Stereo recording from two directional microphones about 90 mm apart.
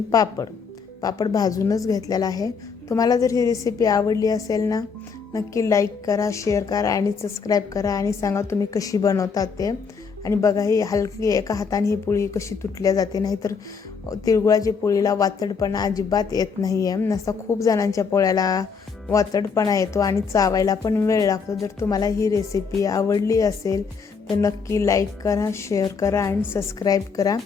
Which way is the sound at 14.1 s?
35° left (ahead or behind).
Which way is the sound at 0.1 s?
40° left (ahead or behind).